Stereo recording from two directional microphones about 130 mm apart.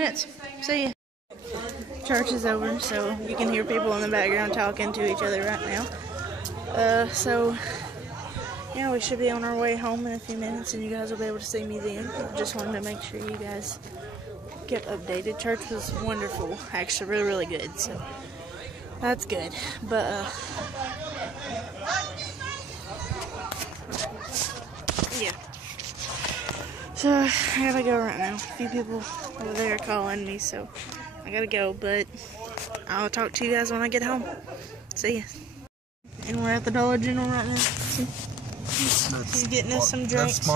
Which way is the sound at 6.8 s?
10° right (ahead or behind).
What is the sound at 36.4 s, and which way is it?
Speech, 10° right (ahead or behind).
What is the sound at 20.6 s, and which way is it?
Chatter, 15° right (ahead or behind).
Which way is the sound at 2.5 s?
20° right (ahead or behind).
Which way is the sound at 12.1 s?
25° right (ahead or behind).